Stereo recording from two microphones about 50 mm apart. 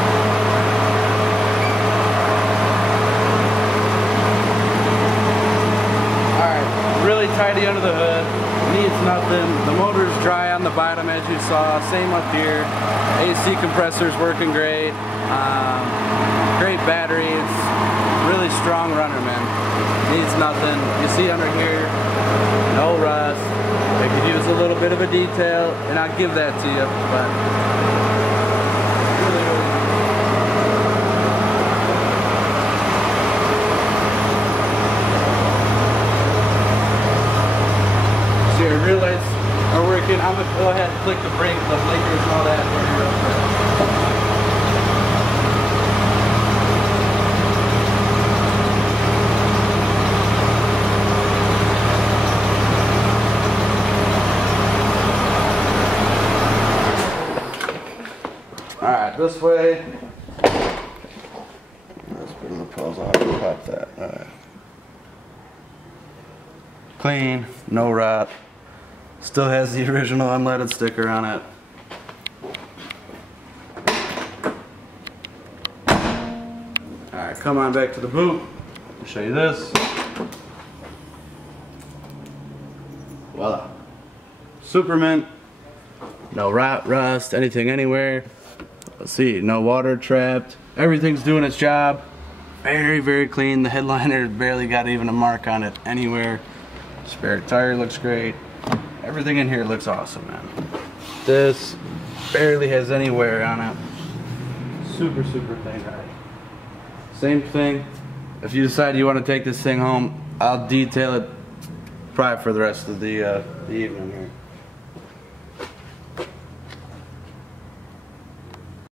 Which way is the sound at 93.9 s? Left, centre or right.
Right.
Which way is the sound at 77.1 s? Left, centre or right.
Right.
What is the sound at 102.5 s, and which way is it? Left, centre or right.
Speech, right.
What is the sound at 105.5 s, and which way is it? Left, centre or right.
Speech, centre.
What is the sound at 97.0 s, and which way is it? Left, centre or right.
Speech, right.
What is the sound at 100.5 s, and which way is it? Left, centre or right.
Speech, centre.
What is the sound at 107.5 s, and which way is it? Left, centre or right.
Speech, right.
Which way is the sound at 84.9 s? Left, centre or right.
Right.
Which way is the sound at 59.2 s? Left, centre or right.
Right.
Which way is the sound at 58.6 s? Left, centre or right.
Right.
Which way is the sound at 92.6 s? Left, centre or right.
Right.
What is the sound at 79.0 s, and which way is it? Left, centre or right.
Speech, centre.